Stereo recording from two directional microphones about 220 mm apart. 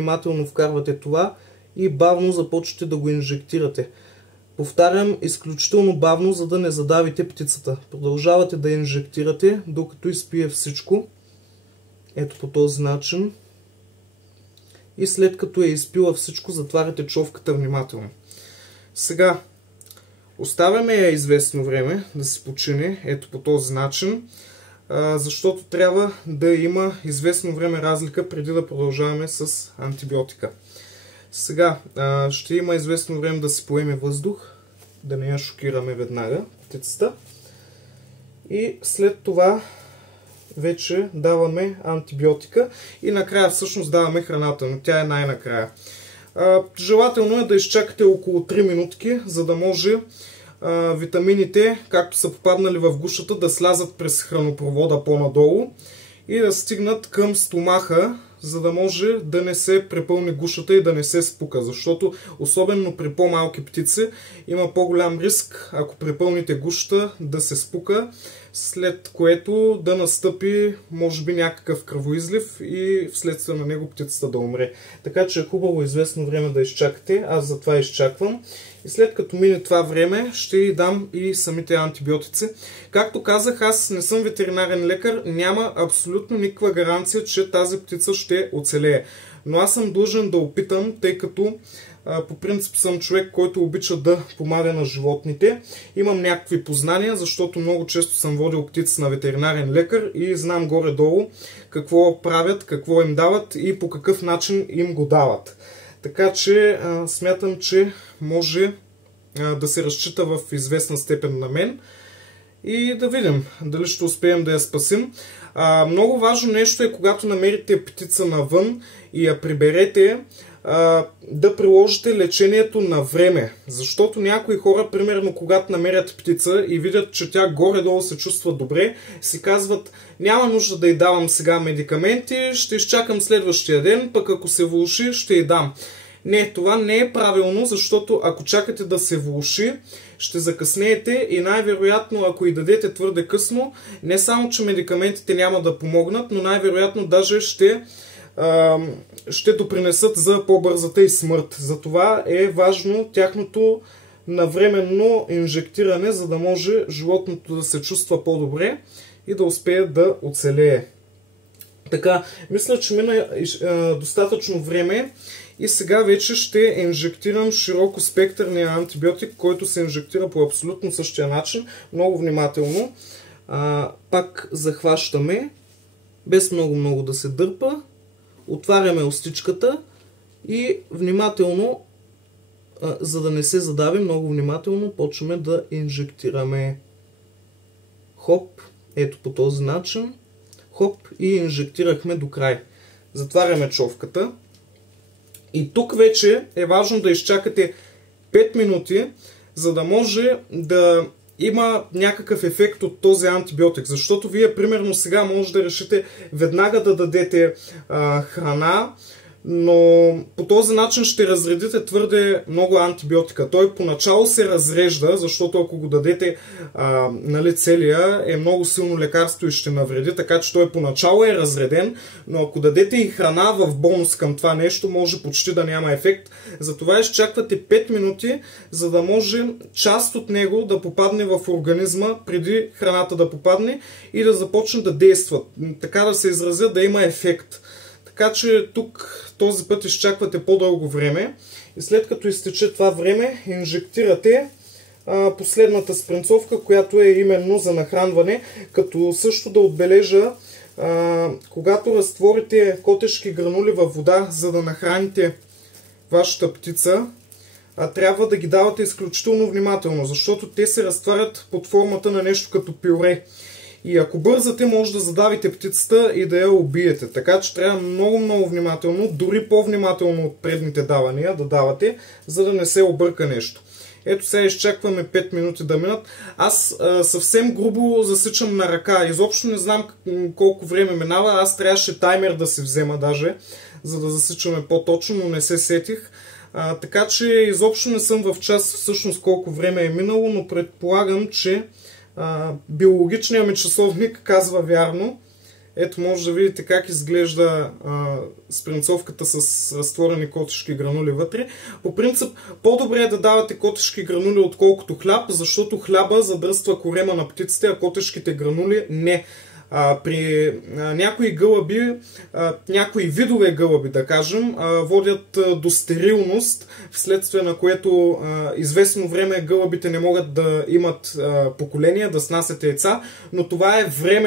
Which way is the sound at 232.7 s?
50° right (ahead or behind).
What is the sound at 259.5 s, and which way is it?
Speech, 50° right (ahead or behind).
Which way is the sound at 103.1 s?
50° right (ahead or behind).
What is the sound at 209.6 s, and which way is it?
Speech, 50° right (ahead or behind).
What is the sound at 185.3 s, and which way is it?
Speech, 55° right (ahead or behind).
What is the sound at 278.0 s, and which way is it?
Speech, 50° right (ahead or behind).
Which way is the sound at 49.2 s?
50° right (ahead or behind).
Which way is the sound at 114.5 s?
55° right (ahead or behind).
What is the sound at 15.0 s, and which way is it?
Speech, 55° right (ahead or behind).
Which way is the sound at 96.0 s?
50° right (ahead or behind).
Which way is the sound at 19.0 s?
55° right (ahead or behind).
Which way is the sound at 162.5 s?
45° right (ahead or behind).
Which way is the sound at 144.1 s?
50° right (ahead or behind).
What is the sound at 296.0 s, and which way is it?
Speech, 50° right (ahead or behind).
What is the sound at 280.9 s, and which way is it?
Speech, 50° right (ahead or behind).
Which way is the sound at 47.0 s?
55° right (ahead or behind).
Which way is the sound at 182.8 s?
55° right (ahead or behind).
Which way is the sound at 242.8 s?
40° right (ahead or behind).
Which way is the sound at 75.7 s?
40° right (ahead or behind).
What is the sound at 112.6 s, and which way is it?
Speech, 55° right (ahead or behind).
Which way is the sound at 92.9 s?
50° right (ahead or behind).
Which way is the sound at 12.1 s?
55° right (ahead or behind).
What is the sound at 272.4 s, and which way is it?
Speech, 45° right (ahead or behind).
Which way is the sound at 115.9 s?
50° right (ahead or behind).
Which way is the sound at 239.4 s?
50° right (ahead or behind).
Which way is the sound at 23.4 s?
50° right (ahead or behind).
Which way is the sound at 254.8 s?
50° right (ahead or behind).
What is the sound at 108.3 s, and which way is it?
Speech, 50° right (ahead or behind).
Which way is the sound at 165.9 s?
50° right (ahead or behind).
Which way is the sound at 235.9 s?
50° right (ahead or behind).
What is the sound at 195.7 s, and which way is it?
Speech, 50° right (ahead or behind).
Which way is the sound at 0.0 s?
55° right (ahead or behind).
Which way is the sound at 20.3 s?
50° right (ahead or behind).